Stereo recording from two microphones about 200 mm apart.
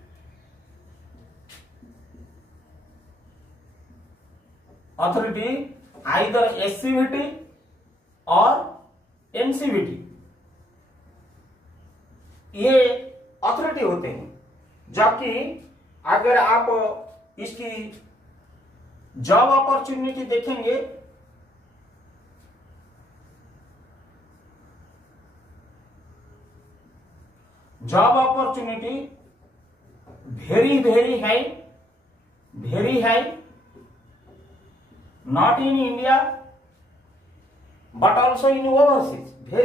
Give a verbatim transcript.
authority either S C V T or N C V T, ये authority होते हैं। जबकि अगर आप इसकी जॉब अपॉर्चुनिटी देखेंगे job opportunity very very high, very high, not in India but also in overseas, very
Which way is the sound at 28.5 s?
10° left (ahead or behind).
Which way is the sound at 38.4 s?
25° left (ahead or behind).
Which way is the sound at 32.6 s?
10° left (ahead or behind).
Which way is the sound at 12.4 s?
10° left (ahead or behind).